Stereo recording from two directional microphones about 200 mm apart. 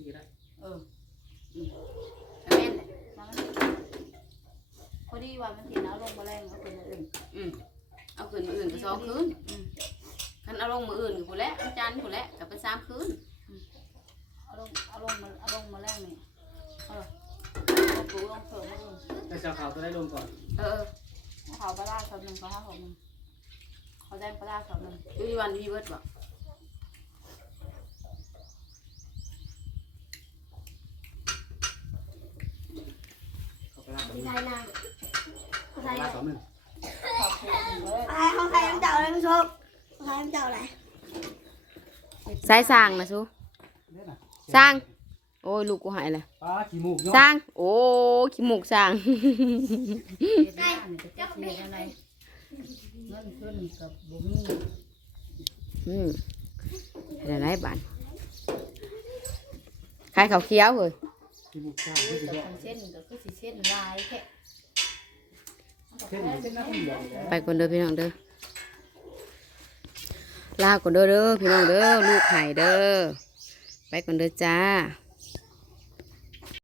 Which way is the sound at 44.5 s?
5° right (ahead or behind).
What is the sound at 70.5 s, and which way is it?
Speech, 15° right (ahead or behind).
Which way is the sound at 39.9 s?
25° right (ahead or behind).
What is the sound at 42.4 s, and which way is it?
A woman's voice, 10° left (ahead or behind).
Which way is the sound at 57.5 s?
10° left (ahead or behind).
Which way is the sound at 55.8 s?
15° left (ahead or behind).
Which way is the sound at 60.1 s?
5° right (ahead or behind).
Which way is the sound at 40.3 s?
40° right (ahead or behind).